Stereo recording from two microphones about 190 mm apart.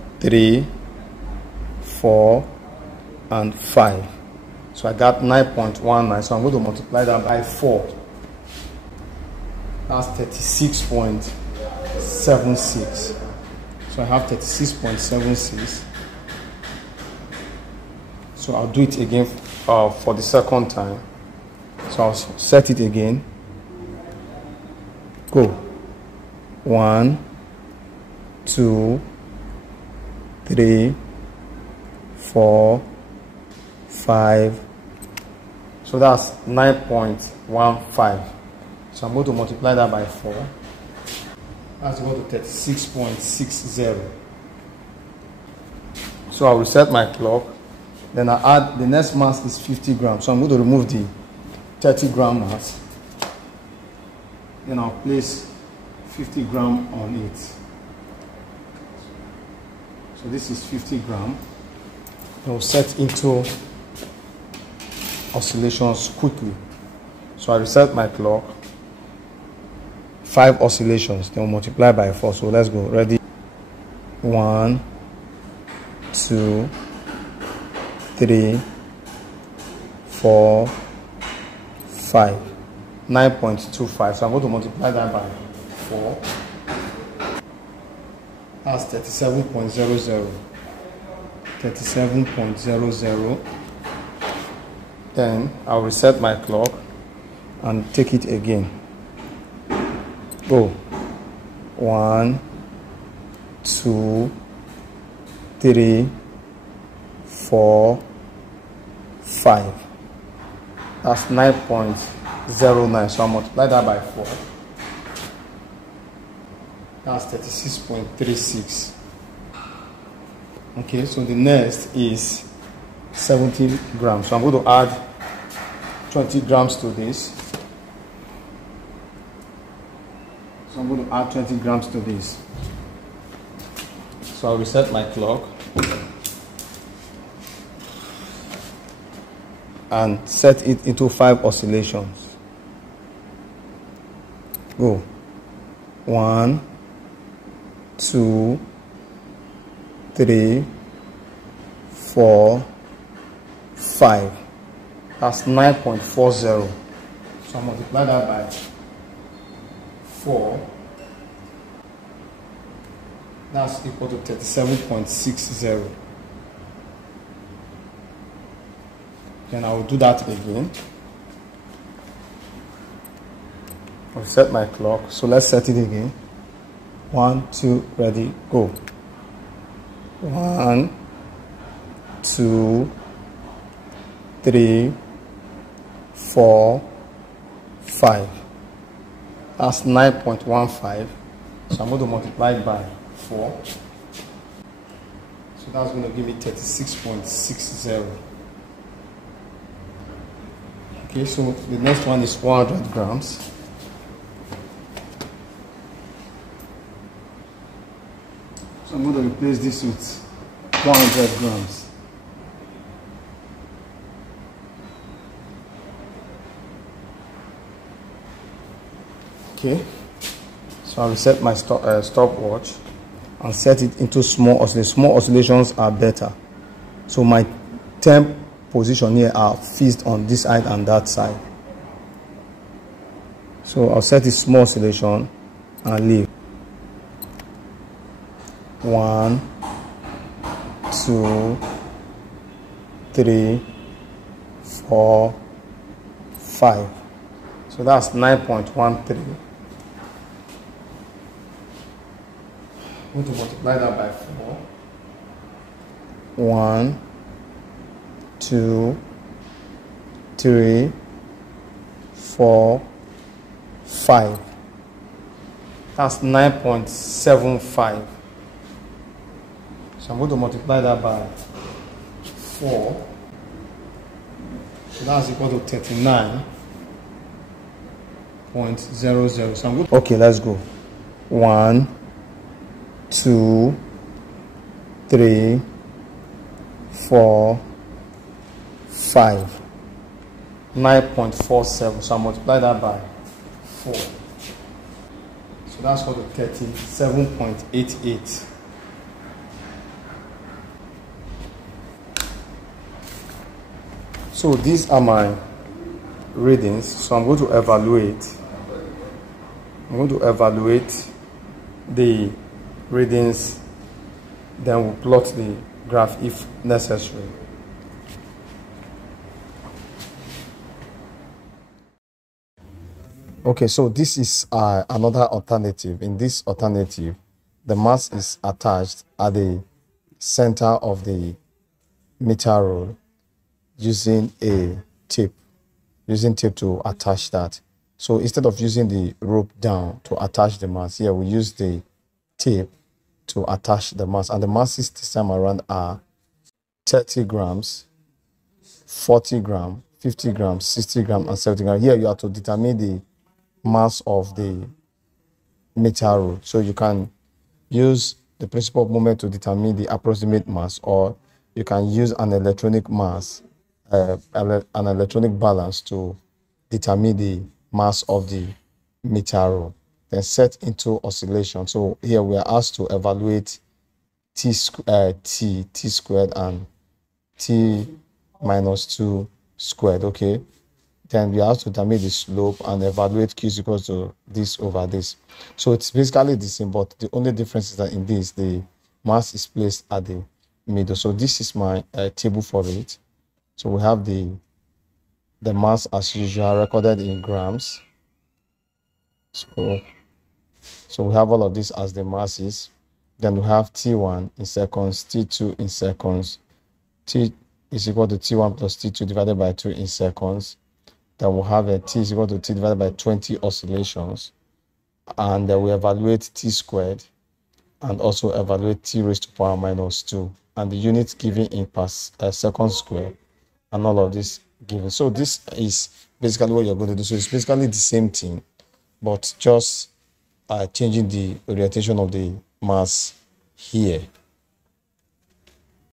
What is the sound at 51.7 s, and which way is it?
A man's voice, 30° left (ahead or behind).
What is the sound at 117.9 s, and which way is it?
Speech, 65° right (ahead or behind).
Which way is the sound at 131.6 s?
5° left (ahead or behind).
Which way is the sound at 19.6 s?
Centre (ahead or behind).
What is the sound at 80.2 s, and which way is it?
Speech, 15° right (ahead or behind).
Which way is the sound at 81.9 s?
15° right (ahead or behind).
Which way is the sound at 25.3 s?
10° right (ahead or behind).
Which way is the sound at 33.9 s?
15° right (ahead or behind).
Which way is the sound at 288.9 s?
20° right (ahead or behind).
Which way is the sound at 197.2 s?
45° right (ahead or behind).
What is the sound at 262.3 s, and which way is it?
Speech, 20° right (ahead or behind).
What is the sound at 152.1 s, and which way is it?
Speech, 15° right (ahead or behind).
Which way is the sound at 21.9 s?
Centre (ahead or behind).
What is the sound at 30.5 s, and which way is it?
Speech, 10° right (ahead or behind).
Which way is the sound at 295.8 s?
55° right (ahead or behind).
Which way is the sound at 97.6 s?
10° right (ahead or behind).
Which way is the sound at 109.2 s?
15° right (ahead or behind).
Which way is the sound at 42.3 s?
50° right (ahead or behind).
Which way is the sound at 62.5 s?
25° left (ahead or behind).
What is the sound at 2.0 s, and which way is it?
Speech, 10° right (ahead or behind).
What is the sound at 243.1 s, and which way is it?
Speech, 15° right (ahead or behind).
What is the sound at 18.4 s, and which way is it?
A man's voice, 45° right (ahead or behind).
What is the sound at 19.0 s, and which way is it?
Speech, 20° right (ahead or behind).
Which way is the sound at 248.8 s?
15° right (ahead or behind).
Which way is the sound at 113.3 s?
25° right (ahead or behind).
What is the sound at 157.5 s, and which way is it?
A man's voice, 35° right (ahead or behind).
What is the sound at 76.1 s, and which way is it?
Speech, 15° right (ahead or behind).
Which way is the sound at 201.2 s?
45° right (ahead or behind).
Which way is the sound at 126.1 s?
35° left (ahead or behind).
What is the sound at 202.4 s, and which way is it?
A man's voice, 5° right (ahead or behind).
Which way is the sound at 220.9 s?
15° right (ahead or behind).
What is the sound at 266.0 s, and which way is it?
Speech, centre (ahead or behind).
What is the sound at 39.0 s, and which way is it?
Speech, 25° right (ahead or behind).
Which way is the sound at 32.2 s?
10° right (ahead or behind).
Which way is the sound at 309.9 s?
10° right (ahead or behind).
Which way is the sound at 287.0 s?
15° right (ahead or behind).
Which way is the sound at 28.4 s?
10° right (ahead or behind).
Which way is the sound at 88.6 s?
50° right (ahead or behind).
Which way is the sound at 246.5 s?
15° right (ahead or behind).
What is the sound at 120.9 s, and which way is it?
Speech, 45° right (ahead or behind).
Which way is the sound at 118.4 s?
45° right (ahead or behind).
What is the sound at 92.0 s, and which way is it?
Speech, 50° right (ahead or behind).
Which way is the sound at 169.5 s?
45° right (ahead or behind).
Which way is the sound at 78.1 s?
15° right (ahead or behind).